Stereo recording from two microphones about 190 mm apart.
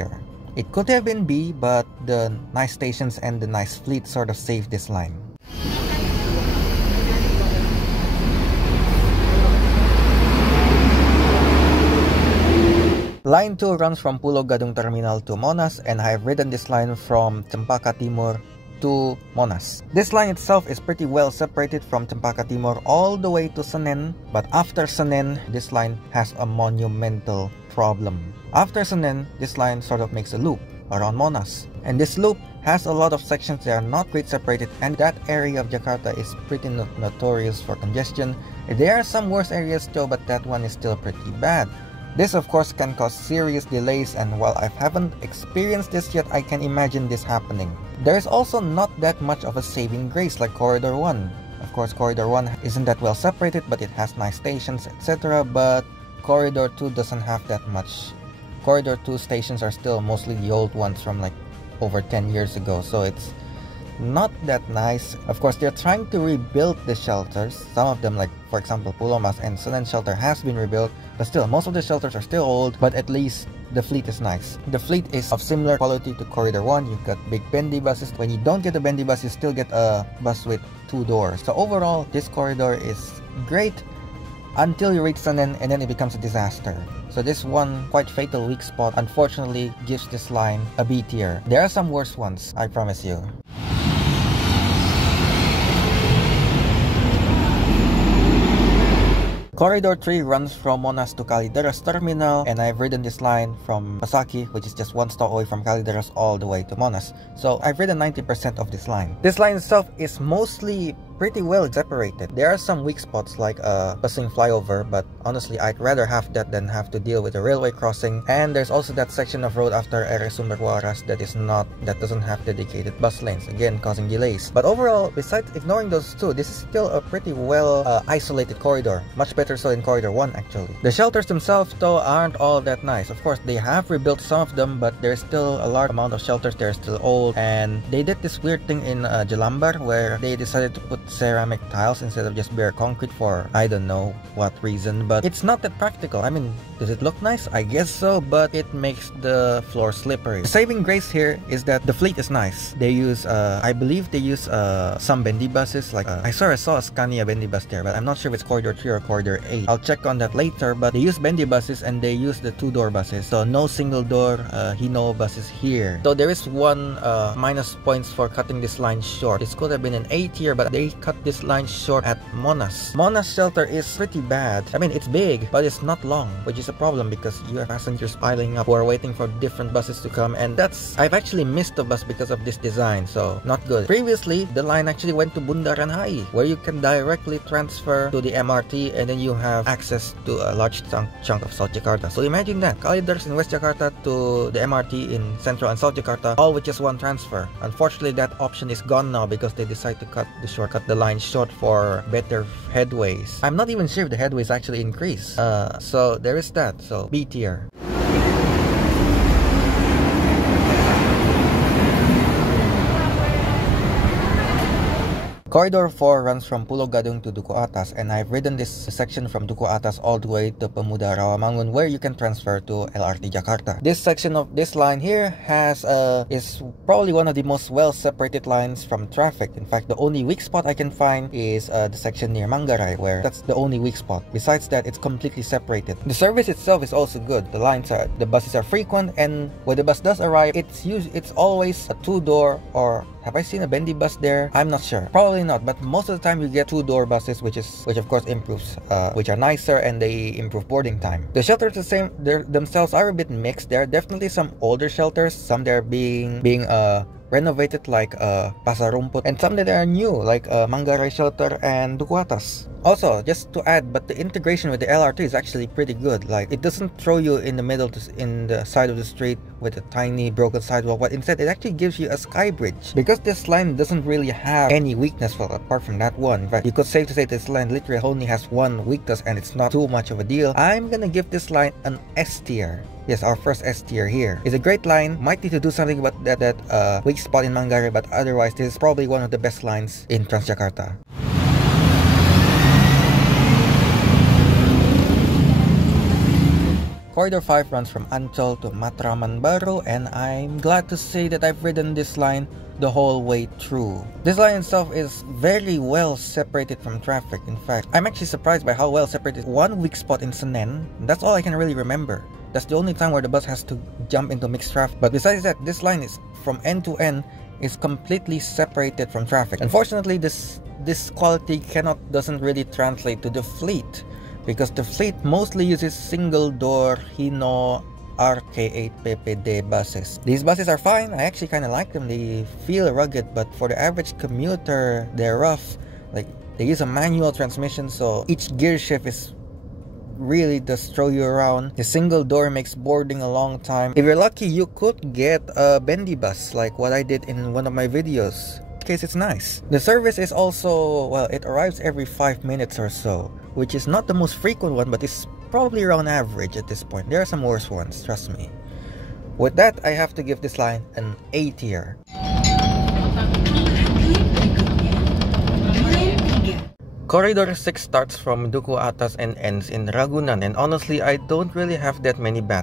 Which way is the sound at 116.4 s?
20° right (ahead or behind).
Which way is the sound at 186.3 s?
30° right (ahead or behind).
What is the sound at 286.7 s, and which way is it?
Speech, 35° right (ahead or behind).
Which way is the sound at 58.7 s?
25° right (ahead or behind).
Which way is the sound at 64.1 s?
25° right (ahead or behind).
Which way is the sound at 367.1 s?
5° right (ahead or behind).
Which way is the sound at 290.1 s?
65° right (ahead or behind).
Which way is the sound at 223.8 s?
30° right (ahead or behind).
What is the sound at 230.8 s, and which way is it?
Speech, 40° right (ahead or behind).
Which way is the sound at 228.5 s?
40° right (ahead or behind).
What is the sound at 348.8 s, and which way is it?
Speech, 35° right (ahead or behind).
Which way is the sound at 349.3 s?
35° right (ahead or behind).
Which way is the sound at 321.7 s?
55° right (ahead or behind).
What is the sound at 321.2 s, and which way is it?
Speech, 35° right (ahead or behind).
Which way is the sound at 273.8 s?
50° right (ahead or behind).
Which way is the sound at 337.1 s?
30° right (ahead or behind).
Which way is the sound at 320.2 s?
60° right (ahead or behind).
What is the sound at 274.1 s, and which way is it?
Speech, 30° right (ahead or behind).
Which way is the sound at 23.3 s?
15° right (ahead or behind).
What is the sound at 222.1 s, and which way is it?
Speech, 35° right (ahead or behind).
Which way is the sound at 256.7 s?
40° right (ahead or behind).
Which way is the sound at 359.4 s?
55° right (ahead or behind).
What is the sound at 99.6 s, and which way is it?
Speech, 15° right (ahead or behind).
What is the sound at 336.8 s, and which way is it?
Speech, 50° right (ahead or behind).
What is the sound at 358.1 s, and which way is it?
A man's voice, 60° right (ahead or behind).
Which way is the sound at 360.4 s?
40° right (ahead or behind).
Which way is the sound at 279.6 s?
40° right (ahead or behind).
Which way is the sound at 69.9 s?
25° right (ahead or behind).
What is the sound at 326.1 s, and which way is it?
Speech, 35° right (ahead or behind).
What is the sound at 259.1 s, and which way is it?
Speech, 35° right (ahead or behind).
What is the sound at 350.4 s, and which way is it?
Speech, 40° right (ahead or behind).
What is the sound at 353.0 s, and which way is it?
Speech, 40° right (ahead or behind).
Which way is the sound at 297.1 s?
25° right (ahead or behind).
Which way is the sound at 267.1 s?
60° right (ahead or behind).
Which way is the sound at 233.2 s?
45° right (ahead or behind).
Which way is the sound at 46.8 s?
20° right (ahead or behind).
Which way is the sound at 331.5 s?
30° right (ahead or behind).